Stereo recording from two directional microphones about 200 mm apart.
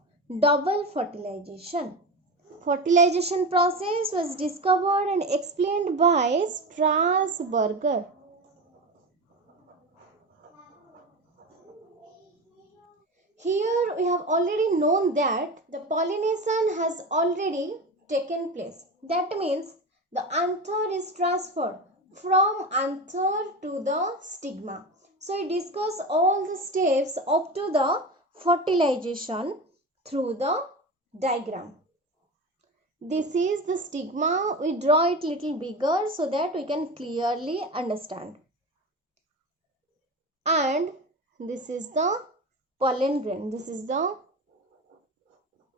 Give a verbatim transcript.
Double fertilization. Fertilization process was discovered and explained by Strasburger. Here we have already known that the pollination has already taken place. That means the anther is transferred from anther to the stigma. So we discuss all the steps up to the fertilization through the diagram. This is the stigma. We draw it little bigger so that we can clearly understand. And this is the pollen grain. This is the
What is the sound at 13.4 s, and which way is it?
A child's voice, 35° right (ahead or behind).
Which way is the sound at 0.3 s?
30° right (ahead or behind).